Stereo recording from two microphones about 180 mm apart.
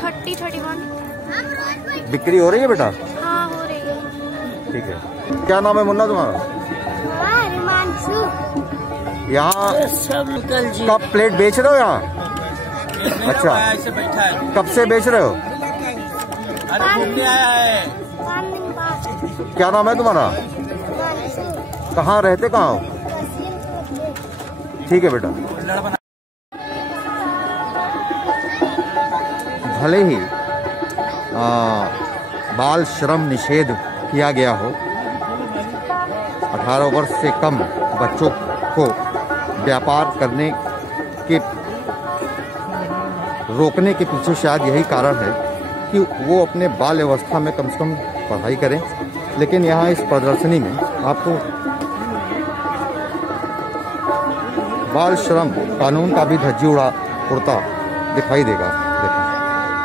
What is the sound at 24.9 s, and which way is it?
A man's voice, 10° left (ahead or behind).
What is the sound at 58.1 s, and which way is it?
Speech, centre (ahead or behind).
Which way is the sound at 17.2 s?
25° right (ahead or behind).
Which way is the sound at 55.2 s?
5° right (ahead or behind).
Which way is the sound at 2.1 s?
15° left (ahead or behind).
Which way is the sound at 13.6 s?
25° right (ahead or behind).